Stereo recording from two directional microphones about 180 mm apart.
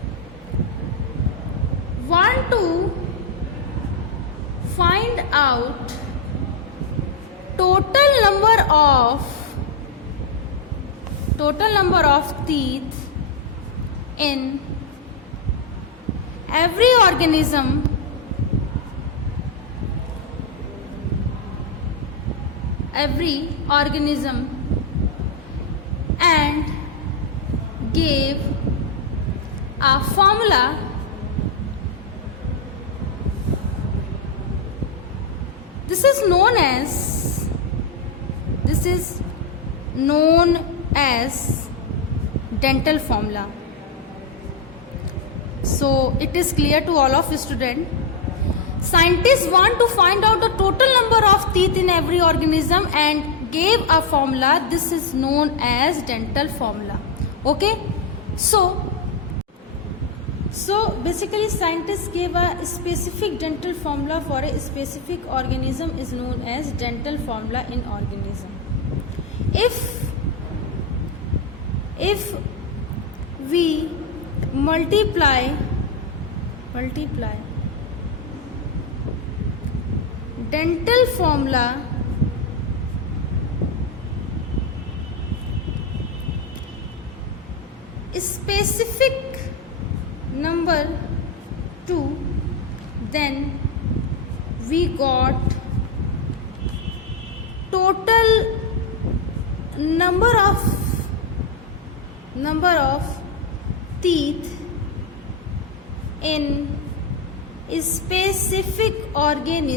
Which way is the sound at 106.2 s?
40° left (ahead or behind).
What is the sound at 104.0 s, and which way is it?
A woman's voice, 45° left (ahead or behind).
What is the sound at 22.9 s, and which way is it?
A woman's voice, 60° left (ahead or behind).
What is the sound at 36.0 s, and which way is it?
A woman's voice, 65° left (ahead or behind).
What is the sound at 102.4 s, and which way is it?
A woman's voice, 45° left (ahead or behind).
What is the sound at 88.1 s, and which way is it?
A woman's voice, 50° left (ahead or behind).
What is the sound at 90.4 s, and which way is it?
A woman's voice, 50° left (ahead or behind).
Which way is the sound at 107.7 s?
40° left (ahead or behind).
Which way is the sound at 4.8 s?
60° left (ahead or behind).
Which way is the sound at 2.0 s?
65° left (ahead or behind).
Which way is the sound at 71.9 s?
40° left (ahead or behind).